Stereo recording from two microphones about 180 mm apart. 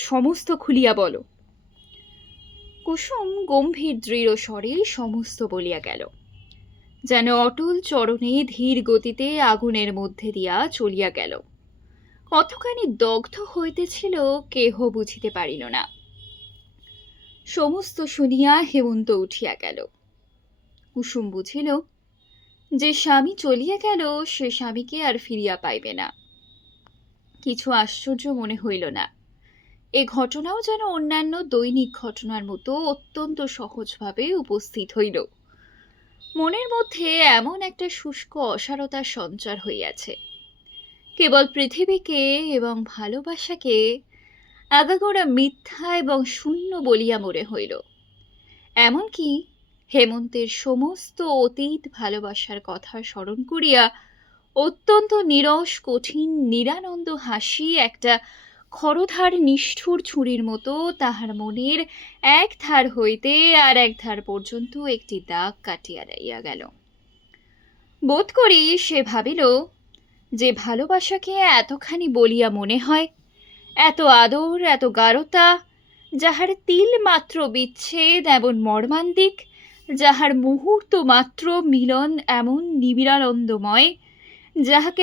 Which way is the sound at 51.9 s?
15° left (ahead or behind).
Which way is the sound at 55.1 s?
15° left (ahead or behind).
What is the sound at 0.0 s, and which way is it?
Speech, 15° left (ahead or behind).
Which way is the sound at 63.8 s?
20° left (ahead or behind).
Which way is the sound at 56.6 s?
15° left (ahead or behind).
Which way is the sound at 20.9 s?
15° left (ahead or behind).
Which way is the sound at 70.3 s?
20° left (ahead or behind).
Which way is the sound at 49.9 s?
15° left (ahead or behind).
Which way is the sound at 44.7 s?
15° left (ahead or behind).